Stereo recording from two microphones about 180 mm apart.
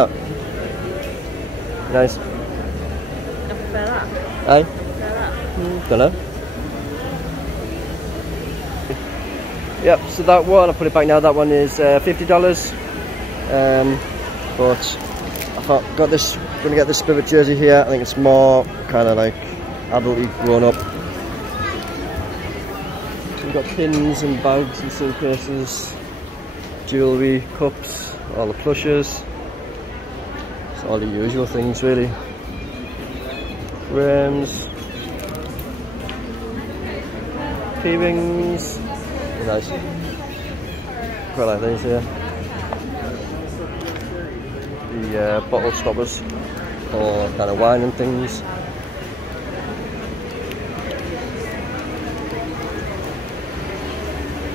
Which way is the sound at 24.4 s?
35° right (ahead or behind).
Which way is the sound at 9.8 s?
5° right (ahead or behind).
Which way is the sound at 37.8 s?
15° right (ahead or behind).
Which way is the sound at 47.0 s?
25° right (ahead or behind).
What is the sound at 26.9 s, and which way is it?
Speech, 15° right (ahead or behind).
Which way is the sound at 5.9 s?
30° right (ahead or behind).